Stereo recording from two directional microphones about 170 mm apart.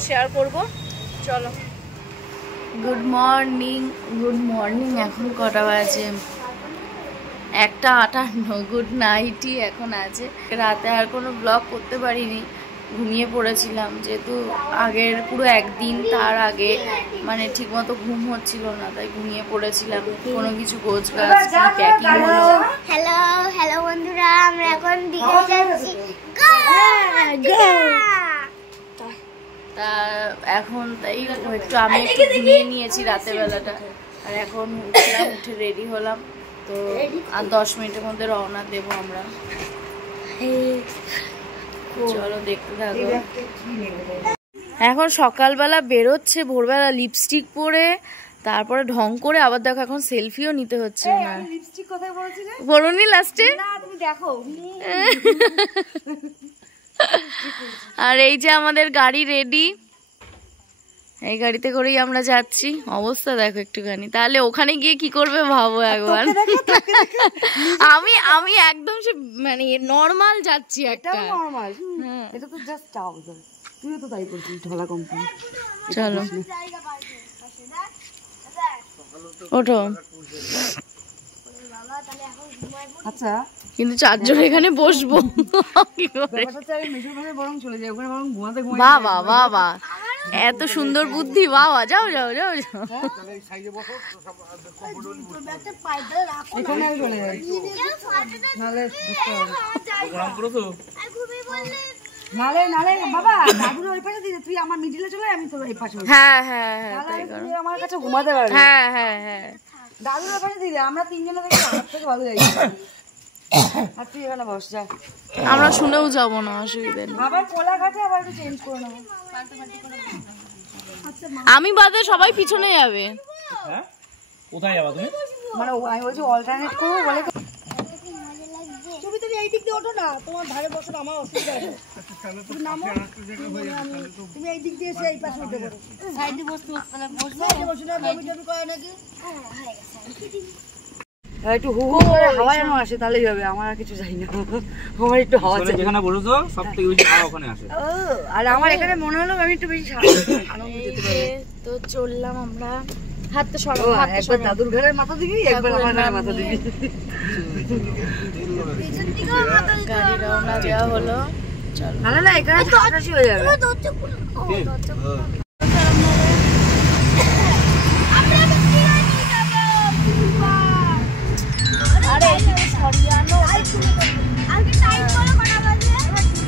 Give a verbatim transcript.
Share করব। চলো, good morning. Good morning. এখন কটা বাজে? একটা আটান্ন। গুড নাইটই এখন আছে। রাতে আর কোনো ব্লগ করতে পারিনি, ঘুমিয়ে পড়েছিলাম, যেহেতু আগের পুরো একদিন তার আগে মানে ঠিকমতো ঘুম হচ্ছিল না, তাই ঘুমিয়ে পড়েছিলাম। কোনো কিছু গোছ গাছ প্যাকিং হলো। হ্যালো হ্যালো বন্ধুরা, আমরা এখন দিঘা যাচ্ছি। তা এখন তাই একটু আমি একটু ঘুমিয়ে নিয়েছি রাতের বেলাটা, আর এখন উঠলাম, উঠে রেডি হলাম। তো আর দশ মিনিটের মধ্যে রওনা দেবো আমরা। চলো দেখতে থাকো। এখন সকালবেলা বেরোচ্ছে, ভোরবেলা লিপস্টিক পরে তারপরে ঢং করে আবার দেখো এখন সেলফিও নিতে হচ্ছে না। লিপস্টিক কোথায় পড়েছিলে? পড়োনি লাস্টে? না তুমি দেখো। আর এই যে আমাদের গাড়ি রেডি, এই গাড়িতে করেই আমরা যাচ্ছি। অবস্থা দেখো একটুখানি, তাহলে ওখানে গিয়ে কি করবে ভাবো একবার। আমি আমি একদম সে মানে নরমাল যাচ্ছি, একটা নরমাল। এটা তো জাস্ট ট্রাউজার, তুইও তো তাই করছিস, ঢলা কোম্পানি। চলো ওঠো। আচ্ছা, কিন্তু চারজন এখানে বসবো কি করে? বরং চলে যাই ওখানে, বরং ঘুমাতে ঘুমাতে। বাবা বাবা, এত সুন্দর বুদ্ধি, বাবা। যাও যাও যাও যাও। হ্যাঁ হ্যাঁ হ্যাঁ, আমার কাছে ঘুমাতে পারবে। হ্যাঁ হ্যাঁ হ্যাঁ, দাদুর পাশে দিলে আমরা তিনজনে থেকে ভালো যাই। আর তুই এখানে বস, যা। আমরা শুনেও যাবো না, অসুবিধা নেই। আবার কোলা ঘাটে আবার একটু চেঞ্জ করে নেবো। আমি বাদে সবাই পিছনে যাবে। হ্যাঁ, কোথায় যাবা তুমি? মানে আমি বলছি অল্টারনেট করবো বলে। তুমি তুমি এই দিক দিয়ে ওঠো না, তোমার ধারে বসো, আমার অসুবিধা হবে। তুমি নামো, তুমি এই দিক দিয়ে এসে এই পাশে উঠে পড়ো। সাইডে বসতে বসতে বসবে, সাইডে বসে না বমি টমি করে নাকি? হ্যাঁ, হয়ে গেছে। একটু হু হু করে হাওয়া যেন আসে, তাহলেই হবে। আমার আর কিছু চাই না, আমার একটু হাওয়া চাই। যেখানে বসো সব থেকে বেশি হাওয়া ওখানে আসে। ও, আর আমার এখানে মনে হলো আমি একটু বেশি আনন্দ দিতে পারি। তো চললাম আমরা। হাত তো সরো, হাত তো সরো। দাদুর ঘরের মাথা দিবি, একবার আমার ঘরের মাথা দিবি। পিছন দিকে মাথা দিতে গাড়ি রওনা দেওয়া হলো। চল, না না এখানে ঠাসি হয়ে যাবে। ও দরজা খুলো, ও দরজা খুলো। আরে সরিয়ানো আগে টাইম বলো কটা বাজে?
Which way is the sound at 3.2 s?
10° left (ahead or behind).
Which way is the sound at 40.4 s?
80° left.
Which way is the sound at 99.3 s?
25° left (ahead or behind).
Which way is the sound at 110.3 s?
20° left (ahead or behind).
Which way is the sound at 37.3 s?
15° left (ahead or behind).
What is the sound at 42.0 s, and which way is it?
Speech, 10° left (ahead or behind).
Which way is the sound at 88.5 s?
20° left (ahead or behind).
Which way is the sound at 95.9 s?
25° left (ahead or behind).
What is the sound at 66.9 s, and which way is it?
A woman's voice, 25° left (ahead or behind).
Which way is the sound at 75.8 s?
15° left (ahead or behind).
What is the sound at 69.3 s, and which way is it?
A woman's voice, 60° left (ahead or behind).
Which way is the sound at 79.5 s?
25° left (ahead or behind).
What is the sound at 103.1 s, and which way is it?
A woman's voice, 5° left (ahead or behind).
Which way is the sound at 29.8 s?
Centre (ahead or behind).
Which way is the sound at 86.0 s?
10° left (ahead or behind).